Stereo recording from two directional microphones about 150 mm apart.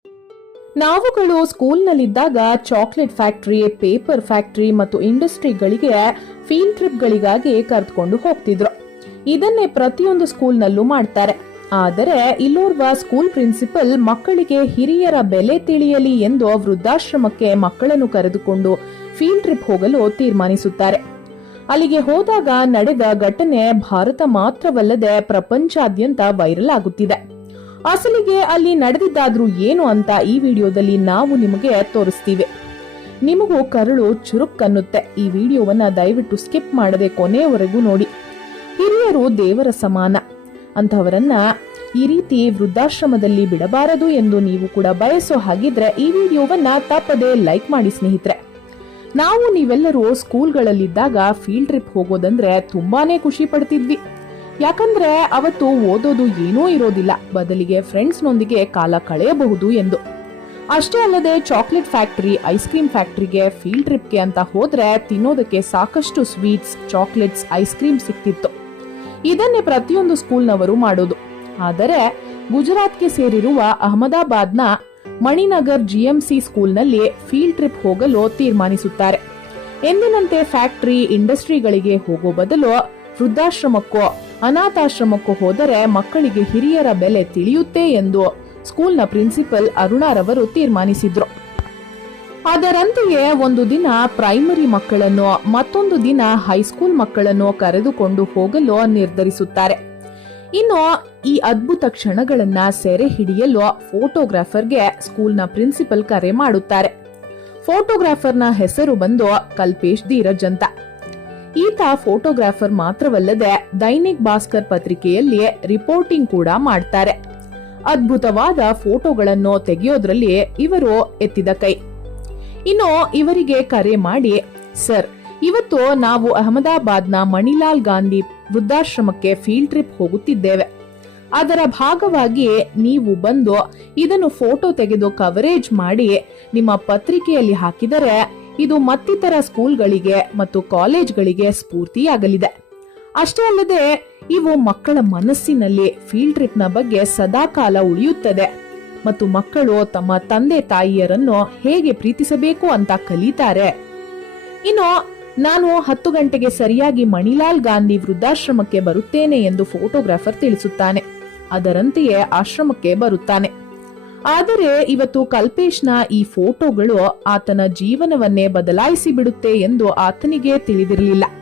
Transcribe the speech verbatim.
ನಾವುಗಳು ಸ್ಕೂಲ್ನಲ್ಲಿದ್ದಾಗ chocolate factory, paper factory ಮತ್ತು ಇಂಡಸ್ಟ್ರಿಗಳಿಗೆ field ಟ್ರಿಪ್ಗಳಿಗಾಗಿ ಕರೆದುಕೊಂಡು ಹೋಗ್ತಿದ್ರು. ಇದನ್ನೇ ಪ್ರತಿಯೊಂದು ಸ್ಕೂಲ್ನಲ್ಲೂ ಮಾಡ್ತಾರೆ. ಆದರೆ ಇಲ್ಲೋರ್ವ ಸ್ಕೂಲ್ ಪ್ರಿನ್ಸಿಪಲ್ ಮಕ್ಕಳಿಗೆ ಹಿರಿಯರ ಬೆಲೆ ತಿಳಿಯಲಿ ಎಂದು ವೃದ್ಧಾಶ್ರಮಕ್ಕೆ ಮಕ್ಕಳನ್ನು ಕರೆದುಕೊಂಡು ಫೀಲ್ಡ್ ಟ್ರಿಪ್ ಹೋಗಲು ತೀರ್ಮಾನಿಸುತ್ತಾರೆ. ಅಲ್ಲಿಗೆ ಹೋದಾಗ ನಡೆದ ಘಟನೆ ಭಾರತ ಮಾತ್ರವಲ್ಲದೆ ಪ್ರಪಂಚಾದ್ಯಂತ ವೈರಲ್ ಆಗುತ್ತಿದೆ. ಅಸಲಿಗೆ ಅಲ್ಲಿ ನಡೆದಿದ್ದಾದ್ರೂ ಏನು ಅಂತ ಈ ವಿಡಿಯೋದಲ್ಲಿ ನಾವು ನಿಮಗೆ ತೋರಿಸ್ತೀವಿ. ನಿಮಗೂ ಕರಳು ಚುರುಕ್ಕನ್ನುತ್ತೆ. ಈ ವಿಡಿಯೋವನ್ನ ದಯವಿಟ್ಟು ಸ್ಕಿಪ್ ಮಾಡದೆ ಕೊನೆಯವರೆಗೂ ನೋಡಿ. ಹಿರಿಯರು ದೇವರ ಸಮಾನ. ಅಂತಹವರನ್ನ ಈ ರೀತಿ ವೃದ್ಧಾಶ್ರಮದಲ್ಲಿ ಬಿಡಬಾರದು ಎಂದು ನೀವು ಕೂಡ ಬಯಸೋ ಹಾಗಿದ್ರೆ ಈ ವಿಡಿಯೋವನ್ನ ತಪ್ಪದೆ ಲೈಕ್ ಮಾಡಿ ಸ್ನೇಹಿತರೆ. ನಾವು ನೀವೆಲ್ಲರೂ ಸ್ಕೂಲ್ಗಳಲ್ಲಿದ್ದಾಗ ಫೀಲ್ಡ್ ಟ್ರಿಪ್ ಹೋಗೋದಂದ್ರೆ ತುಂಬಾನೇ ಖುಷಿ ಪಡ್ತಿದ್ವಿ. ಯಾಕಂದ್ರೆ ಅವತ್ತು ಓದೋದು ಏನೂ ಇರೋದಿಲ್ಲ, ಬದಲಿಗೆ ಫ್ರೆಂಡ್ಸ್ನೊಂದಿಗೆ ಕಾಲ ಕಳೆಯಬಹುದು ಎಂದು. ಅಷ್ಟೇ ಅಲ್ಲದೆ chocolate factory, ice cream ಫ್ಯಾಕ್ಟರಿಗೆ field ಟ್ರಿಪ್ಗೆ ಅಂತ ಹೋದ್ರೆ ತಿನ್ನೋದಕ್ಕೆ ಸಾಕಷ್ಟು ಸ್ವೀಟ್ಸ್, ಚಾಕ್ಲೇಟ್ಸ್, ಐಸ್ ಕ್ರೀಮ್ ಸಿಕ್ತಿತ್ತು. ಇದನ್ನೇ ಪ್ರತಿಯೊಂದು ಸ್ಕೂಲ್ನವರು ಮಾಡೋದು. ಆದರೆ ಗುಜರಾತ್ಗೆ ಸೇರಿರುವ ಅಹಮದಾಬಾದ್ನ ಮಣಿನಗರ್ ಜಿಎಂಸಿ ಸ್ಕೂಲ್ನಲ್ಲಿ ಫೀಲ್ಡ್ ಟ್ರಿಪ್ ಹೋಗಲು ತೀರ್ಮಾನಿಸುತ್ತಾರೆ. ಎಂದಿನಂತೆ ಫ್ಯಾಕ್ಟರಿ, ಇಂಡಸ್ಟ್ರಿಗಳಿಗೆ ಹೋಗೋ ಬದಲು ವೃದ್ಧಾಶ್ರಮಕ್ಕೋ ಅನಾಥಾಶ್ರಮಕ್ಕೂ ಹೋದರೆ ಮಕ್ಕಳಿಗೆ ಹಿರಿಯರ ಬೆಲೆ ತಿಳಿಯುತ್ತೆ ಎಂದು ಸ್ಕೂಲ್ನ ಪ್ರಿನ್ಸಿಪಲ್ ಅರುಣಾರವರು ತೀರ್ಮಾನಿಸಿದ್ರು. ಅದರಂತೆಯೇ ಒಂದು ದಿನ ಪ್ರೈಮರಿ ಮಕ್ಕಳನ್ನು, ಮತ್ತೊಂದು ದಿನ ಹೈಸ್ಕೂಲ್ ಮಕ್ಕಳನ್ನು ಕರೆದುಕೊಂಡು ಹೋಗಲು ನಿರ್ಧರಿಸುತ್ತಾರೆ. ಇನ್ನು ಈ ಅದ್ಭುತ ಕ್ಷಣಗಳನ್ನ ಸೆರೆ ಹಿಡಿಯಲು ಫೋಟೋಗ್ರಾಫರ್ಗೆ ಸ್ಕೂಲ್ನ ಪ್ರಿನ್ಸಿಪಲ್ ಕರೆ ಮಾಡುತ್ತಾರೆ. ಫೋಟೋಗ್ರಾಫರ್ನ ಹೆಸರು ಬಂದು ಕಲ್ಪೇಶ್ ಧೀರಜ್ ಅಂತ. ಈತ ಫೋಟೋಗ್ರಾಫರ್ ಮಾತ್ರವಲ್ಲದೆ ದೈನಿಕ್ ಭಾಸ್ಕರ್ ಪತ್ರಿಕೆಯಲ್ಲಿ ರಿಪೋರ್ಟಿಂಗ್ ಕೂಡ ಮಾಡ್ತಾರೆ. ಅದ್ಭುತವಾದ ಫೋಟೋಗಳನ್ನು ತೆಗೆಯೋದ್ರಲ್ಲಿ ಇವರು ಎತ್ತಿದ ಕೈ. ಇನ್ನು ಇವರಿಗೆ ಕರೆ ಮಾಡಿ, ಸರ್, ಇವತ್ತು ನಾವು ಅಹಮದಾಬಾದ್ನ ಮಣಿಲಾಲ್ ಗಾಂಧಿ ವೃದ್ಧಾಶ್ರಮಕ್ಕೆ ಫೀಲ್ಡ್ ಟ್ರಿಪ್ ಹೋಗುತ್ತಿದ್ದೇವೆ. ಅದರ ಭಾಗವಾಗಿ ನೀವು ಬಂದು ಇದನ್ನು ಫೋಟೋ ತೆಗೆದು ಕವರೇಜ್ ಮಾಡಿ ನಿಮ್ಮ ಪತ್ರಿಕೆಯಲ್ಲಿ ಹಾಕಿದರೆ ಇದು ಮತ್ತಿತರ ಸ್ಕೂಲ್ಗಳಿಗೆ ಮತ್ತು ಕಾಲೇಜ್ಗಳಿಗೆ ಸ್ಫೂರ್ತಿಯಾಗಲಿದೆ. ಅಷ್ಟೇ ಅಲ್ಲದೆ ಇವು ಮಕ್ಕಳ ಮನಸ್ಸಿನಲ್ಲಿ ಫೀಲ್ಡ್ ಟ್ರಿಪ್ ನ ಬಗ್ಗೆ ಸದಾಕಾಲ ಉಳಿಯುತ್ತದೆ ಮತ್ತು ಮಕ್ಕಳು ತಮ್ಮ ತಂದೆ ತಾಯಿಯರನ್ನು ಹೇಗೆ ಪ್ರೀತಿಸಬೇಕು ಅಂತ ಕಲಿತಾರೆ. ಇನ್ನು ನಾನು ಹತ್ತು ಗಂಟೆಗೆ ಸರಿಯಾಗಿ ಮಣಿಲಾಲ್ ಗಾಂಧಿ ವೃದ್ಧಾಶ್ರಮಕ್ಕೆ ಬರುತ್ತೇನೆ ಎಂದು ಫೋಟೋಗ್ರಾಫರ್ ತಿಳಿಸುತ್ತಾನೆ. ಅದರಂತೆಯೇ ಆಶ್ರಮಕ್ಕೆ ಬರುತ್ತಾನೆ. ಆದರೆ ಇವತ್ತು ಕಲ್ಪೇಶ್ನ ಈ ಫೋಟೋಗಳು ಆತನ ಜೀವನವನ್ನೇ ಬದಲಾಯಿಸಿ ಬಿಡುತ್ತೆ ಎಂದು ಆತನಿಗೆ ತಿಳಿದಿರಲಿಲ್ಲ.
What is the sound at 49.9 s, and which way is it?
Speech, 25° left (ahead or behind).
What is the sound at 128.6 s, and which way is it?
Speech, 40° left (ahead or behind).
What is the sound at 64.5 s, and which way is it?
Speech, 35° left (ahead or behind).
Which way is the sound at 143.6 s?
50° left (ahead or behind).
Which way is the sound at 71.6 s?
45° left (ahead or behind).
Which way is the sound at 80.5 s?
40° left (ahead or behind).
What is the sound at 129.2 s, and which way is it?
Speech, 45° left (ahead or behind).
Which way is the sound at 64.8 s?
45° left (ahead or behind).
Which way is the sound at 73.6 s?
40° left (ahead or behind).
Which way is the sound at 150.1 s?
50° left (ahead or behind).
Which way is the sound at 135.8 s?
50° left (ahead or behind).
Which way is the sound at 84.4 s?
40° left (ahead or behind).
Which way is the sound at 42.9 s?
35° left (ahead or behind).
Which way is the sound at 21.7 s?
35° left (ahead or behind).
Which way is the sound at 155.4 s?
50° left (ahead or behind).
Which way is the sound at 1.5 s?
35° left (ahead or behind).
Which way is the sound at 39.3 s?
35° left (ahead or behind).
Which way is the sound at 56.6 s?
45° left (ahead or behind).